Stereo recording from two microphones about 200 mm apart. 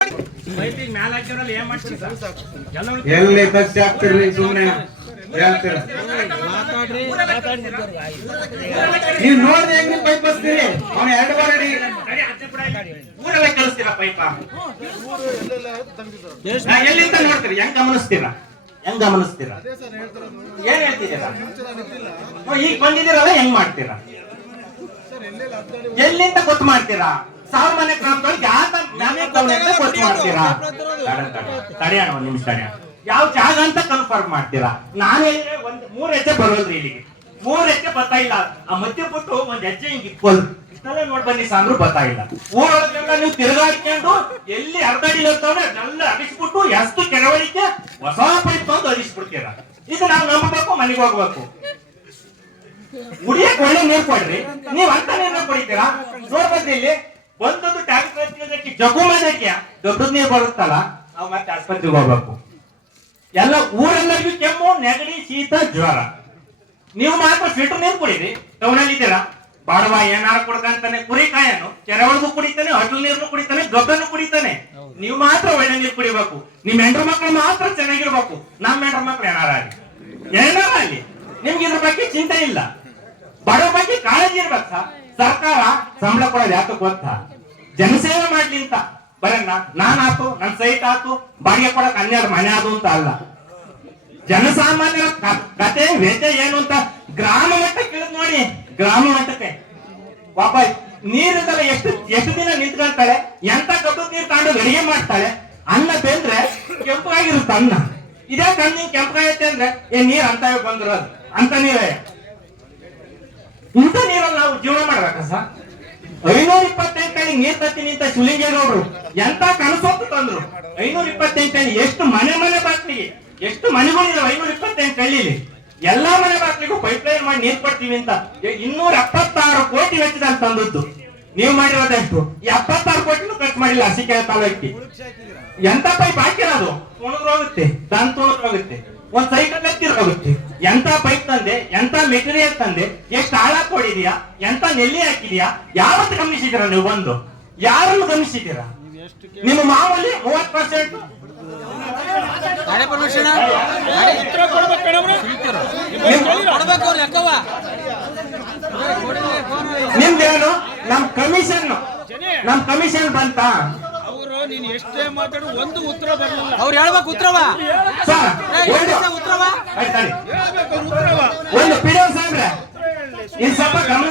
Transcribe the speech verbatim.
ಎಲ್ಲಿ ಖರ್ಚು ಆಗ್ತಿರ್ಲಿ ಸುಮ್ಮನೆ ಹೇಳ್ತೀರ ನೀವು ನೋಡ್ರಿ ಹೆಂಗ್ ಪೈಪ್ ಬಸ್ತೀರಿ ಅವ್ನ ಎರಡು ಬಾರ ಊರೆಲ್ಲ ಕಳಿಸ್ತೀರಾ ಪೈಪ ಎಲ್ಲಿಂದ ನೋಡ್ತೀರಿ ಹೆಂಗ್ ಗಮನಿಸ್ತೀರಾ ಹೆಂಗ್ ಗಮನಿಸ್ತೀರಾ ಏನ್ ಹೇಳ್ತಿದ್ದೀರಾ ಈಗ ಬಂದಿದ್ದೀರಲ್ಲ ಹೆಂಗ್ ಮಾಡ್ತೀರಾ ಎಲ್ಲಿಂದ ಗೊತ್ತು ಮಾಡ್ತೀರಾ ಸಾವಿರ ಮನೆ ಗ್ರಾಮದೊಳಗೆ ಯಾವ ಗೊತ್ತು ಮಾಡ್ತೀರಾ ತಡೆಯೋಣ ಒಂದ್ ನಿಮಿಷ ತಡೆಯೋಣ ಯಾವ ಜಾಗ ಅಂತ ಕನ್ಫರ್ಮ್ ಮಾಡ್ತೀರಾ ನಾನು ಒಂದ್ ಮೂರ್ ಹೆಜ್ಜೆ ಬರೋದ್ರಿ ಇಲ್ಲಿಗೆ ಮೂರ್ ಹೆಜ್ಜೆ ಬರ್ತಾ ಇಲ್ಲ ಆ ಮಧ್ಯ ಬಿಟ್ಟು ಒಂದ್ ಹೆಜ್ಜೆ ಹಿಂಗ್ ಇಕ್ಕೋದು ಇಷ್ಟೆಲ್ಲ ನೋಡ್ ಬನ್ನಿ ಸಾಂದ್ರು ಬರ್ತಾ ಇಲ್ಲ ಊರೊಳಗೆಲ್ಲ ನೀವು ತಿರುಗಾಡ್ಕೊಂಡು ಎಲ್ಲಿ ಅರ್ಧ ಅಡಿ ಇರ್ತಾವೆ ಎಲ್ಲ ಅಡಿಸ್ಬಿಟ್ಟು ಎಷ್ಟು ಕೆಳವಳಿಕೆ ಹೊಸ ಪೈಪ್ ತಂದು ಅಡಿಸ್ಬಿಡ್ತೀರಾ ಇದು ನಾವು ನಂಬಬೇಕು ಮನೆಗೆ ಹೋಗ್ಬೇಕು ಕುಡಿಯಕ್ ಒಳ್ಳೆ ನೀರ್ ಕೊಡ್ರಿ ನೀವ್ ಅಂತ ನೀರ್ನ ಕುಡಿತೀರಾ ನೋಡ್ಬೇಕ್ರಿ ಇಲ್ಲಿ ಒಂದೊಂದು ಟ್ಯಾಂಕ್ ಜಗು ಮಾಡೋಕೆ ದೊಡ್ಡದ್ ನೀರ್ ಬರುತ್ತಲ್ಲ ನಾವು ಮತ್ತೆ ಆಸ್ಪತ್ರೆಗೆ ಹೋಗ್ಬೇಕು ಎಲ್ಲ ಊರೆಲ್ಲರಿಗೂ ಕೆಮ್ಮು ನೆಗಡಿ ಶೀತ ಜ್ವರ ನೀವು ಮಾತ್ರ ಫಿಲ್ಟರ್ ನೀರು ಕುಡೀರಿ ಟೌನಲ್ಲಿ ಇದ್ದೀರಾ ಬಾಡವ ಏನಾರು ಕುಡ್ಕಂತಾನೆ ಕುರಿಕಾಯನು ಕೆರೆ ಒಳಗೂ ಕುಡಿತಾನೆ ಹೋಟೆಲ್ ನೀರ್ನು ಕುಡಿತಾನೆ ಗೊಬ್ಬರನು ಕುಡಿತಾನೆ ನೀವು ಮಾತ್ರ ಒಳ್ಳೆ ನೀರು ಕುಡಿಬೇಕು ನಿಮ್ ಹೆಂಡ್ರ ಮಕ್ಕಳು ಮಾತ್ರ ಚೆನ್ನಾಗಿರ್ಬೇಕು ನಮ್ಮ ಹೆಂಡ್ರ ಮಕ್ಳು ಏನಾರಾಗಲಿ ಏನಾರಾಗಲಿ ನಿಮ್ಗೆ ಇದ್ರ ಬಗ್ಗೆ ಚಿಂತೆ ಇಲ್ಲ ಬಡವ ಬಗ್ಗೆ ಕಾಳಜಿ ಇರ್ಬೇಕ ಸರ್ಕಾರ ಸಂಬಳ ಕೊಡೋದು ಯಾಕೆ ಗೊತ್ತಾ ಜನಸೇವೆ ಮಾಡ್ಲಿ ಅಂತ ಬರಣ್ಣ ನಾನ್ ಆತು ನನ್ ಸೈಟ್ ಆತು ಬಾಡಿಗೆ ಕೊಡಕ್ ಹನ್ನೆರಡು ಮನೆ ಆದು ಅಂತ ಅಲ್ಲ ಜನಸಾಮಾನ್ಯರ ಕತೆ ವ್ಯತೆ ಏನು ಅಂತ ಗ್ರಾಮ ಮಟ್ಟಕ್ಕೆ ಇಳಿದ್ ನೋಡಿ ಗ್ರಾಮ ಮಟ್ಟಕ್ಕೆ ಒಬ್ಬ ನೀರಿದ್ದಲ್ಲ ಎಷ್ಟು ಎಷ್ಟು ದಿನ ನಿಂತ್ಕೊಂತಾಳೆ ಎಂತ ಕಬ್ಬು ನೀರು ತಗೊಂಡು ಅಡಿಗೆ ಮಾಡ್ತಾಳೆ ಅನ್ನ ಬೆಂದ್ರೆ ಕೆಂಪಾಗಿರುತ್ತೆ ಅನ್ನ ಇದೇ ಕಣ್ಣು ಕೆಂಪಾಗೈತೆ ಅಂದ್ರೆ ಏ ನೀರ್ ಅಂತವೇ ಬಂದಿರೋದು ಅಂತ ನೀರೇ ಇಂಥ ನೀರಲ್ಲಿ ನಾವು ಜೀವನ ಮಾಡ್ಬೇಕ ಸರ್ ಐನೂರ ಇಪ್ಪತ್ತೆಂಟಲ್ಲಿ ನೀರ್ ತತ್ತೀನಿ ಅಂತ ಶಿವಲಿಂಗೇಗೌಡರು ಎಂತ ಕನಸೊತ್ತು ತಂದ್ರು ಐನೂರ ಇಪ್ಪತ್ತೆಂಟಲ್ಲಿ ಎಷ್ಟು ಮನೆ ಮನೆ ಬಾಕ್ಲಿಗೆ ಎಷ್ಟು ಮನೆಗಳಿದಾವೆ ಐನೂರ ಇಪ್ಪತ್ತೆಂಟು ಹಳ್ಳಿಲಿ ಎಲ್ಲಾ ಮನೆ ಬಾಕ್ಲಿಗೂ ಪೈಪ್ ಲೈನ್ ಮಾಡಿ ನೀರ್ ಕೊಡ್ತೀವಿ ಅಂತ ಇನ್ನೂರ ಎಪ್ಪತ್ತಾರು ಕೋಟಿ ವೆಚ್ಚದಲ್ಲಿ ತಂದದ್ದು ನೀವು ಮಾಡಿರೋದೆಷ್ಟು ಎಪ್ಪತ್ತಾರು ಕೋಟಿನೂ ಖರ್ಚು ಮಾಡಿಲ್ಲ ಅರಸೀಕೆರೆ ತಾಲೂಕಿ ಎಂತ ಪೈಪ್ ಹಾಕಿರೋದು ತುಣುದ್ರೋಗುತ್ತೆ ದನ್ ತುಣುದ್ರೋಗುತ್ತೆ ಒಂದ್ ಸೈಕಲ್ ಎತ್ತಿರೋಗುತ್ತೆ ಎಂತ ಪೈಪ್ ತಂದೆ ಎಂತ ಮೆಟೀರಿಯಲ್ ತಂದೆ ಎಷ್ಟು ಆಳ ಕೊಡಿದ್ಯಾ ಎಂತ ನೆಲ್ಲಿ ಹಾಕಿದ್ಯಾ ಯಾವತ್ತು ಗಮನಿಸಿದೀರಾ ನೀವು ಬಂದು ಯಾರನ್ನು ಗಮನಿಸಿದೀರಾ ನಿಮ್ಮ ಮಾವಲ್ಲಿ ಮೂವತ್ ಪರ್ಸೆಂಟ್ ನಿಮ್ದೇನು ನಮ್ ಕಮಿಷನ್ ನಮ್ ಕಮಿಷನ್ ಬಂತ ನೀನ್ ಎಷ್ಟೇ ಮಾತಾಡು ಒಂದು ಉತ್ತರ ಬರಲಿಲ್ಲ ಅವ್ರು ಹೇಳ್ಬೇಕು ಉತ್ತರವ ಉತ್ತರವ ಒಂದು ಪಿಡಿಒ ಸಾಹೇಬ್ರೆ ಇನ್ ಸ್ವಲ್ಪ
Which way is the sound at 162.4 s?
10° right (ahead or behind).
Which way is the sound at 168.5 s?
20° left (ahead or behind).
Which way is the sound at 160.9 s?
10° right (ahead or behind).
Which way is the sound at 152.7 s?
20° left (ahead or behind).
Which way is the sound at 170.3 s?
60° right (ahead or behind).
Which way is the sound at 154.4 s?
35° right (ahead or behind).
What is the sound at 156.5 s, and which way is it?
A man's voice, 20° left (ahead or behind).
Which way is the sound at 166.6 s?
15° left (ahead or behind).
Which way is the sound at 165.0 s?
55° right (ahead or behind).